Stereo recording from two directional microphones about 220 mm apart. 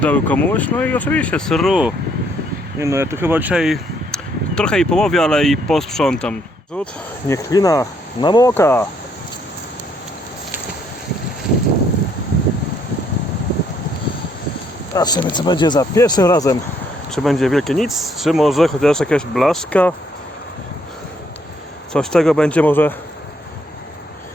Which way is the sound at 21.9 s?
5° left (ahead or behind).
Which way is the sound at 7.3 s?
15° left (ahead or behind).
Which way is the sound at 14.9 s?
20° left (ahead or behind).